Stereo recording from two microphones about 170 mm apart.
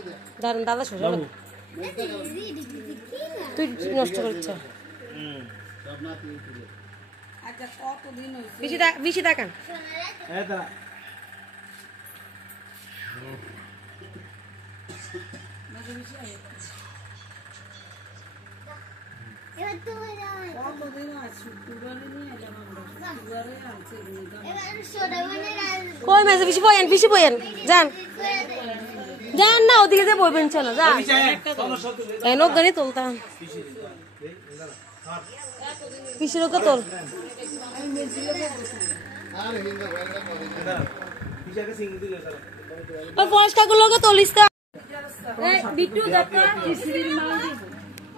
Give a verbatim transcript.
দাঁড়ান দাদা সোজা তুই নষ্ট করছ বেশি বেশি দেখান কই মেজে বেশি বয়েন বেশি বয়েন যান যান না ওদিকে যে বইবেন চলো যান এই লোক গানি তুলতাম পিছে লোক তোল ওই পয়সা গুলো তোলিস তো এই বিট্টু দেখো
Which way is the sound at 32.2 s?
20° left (ahead or behind).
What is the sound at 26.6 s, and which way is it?
A woman's voice, centre (ahead or behind).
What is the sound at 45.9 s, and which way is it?
A woman's voice, 45° right (ahead or behind).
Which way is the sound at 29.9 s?
15° left (ahead or behind).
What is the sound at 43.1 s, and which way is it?
A woman's voice, 35° left (ahead or behind).